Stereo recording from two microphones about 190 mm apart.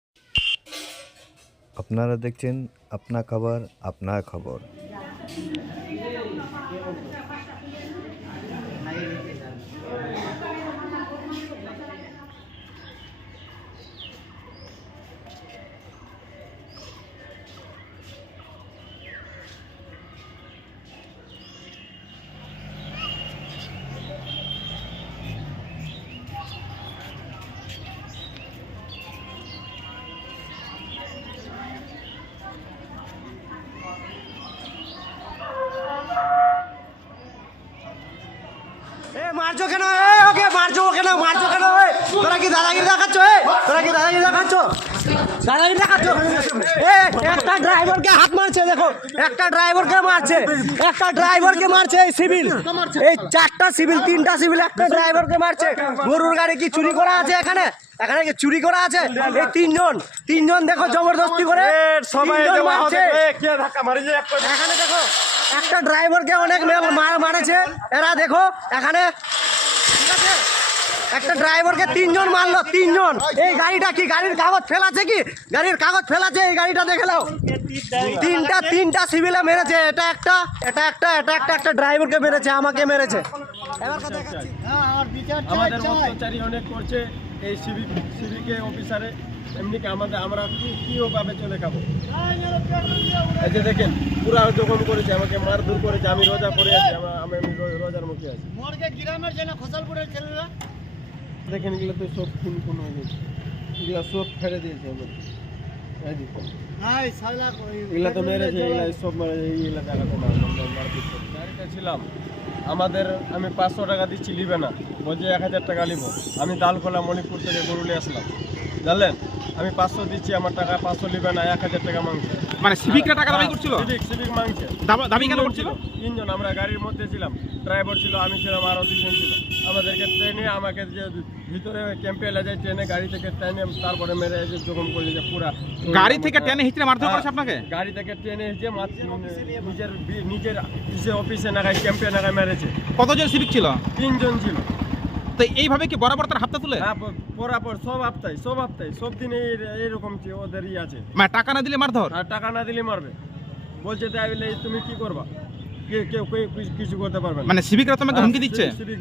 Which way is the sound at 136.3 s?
Centre (ahead or behind).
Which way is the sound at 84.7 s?
45° left (ahead or behind).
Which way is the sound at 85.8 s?
45° left (ahead or behind).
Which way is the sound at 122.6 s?
5° left (ahead or behind).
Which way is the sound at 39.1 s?
5° left (ahead or behind).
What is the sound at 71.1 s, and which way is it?
A man's voice, centre (ahead or behind).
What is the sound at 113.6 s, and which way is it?
Speech, 20° left (ahead or behind).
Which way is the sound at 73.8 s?
5° left (ahead or behind).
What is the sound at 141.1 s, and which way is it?
A man's voice, 5° left (ahead or behind).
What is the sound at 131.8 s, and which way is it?
Speech, 10° left (ahead or behind).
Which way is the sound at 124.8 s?
Centre (ahead or behind).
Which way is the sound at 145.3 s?
Centre (ahead or behind).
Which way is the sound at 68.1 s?
5° right (ahead or behind).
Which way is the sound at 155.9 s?
5° left (ahead or behind).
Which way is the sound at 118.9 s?
5° left (ahead or behind).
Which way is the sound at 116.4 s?
10° left (ahead or behind).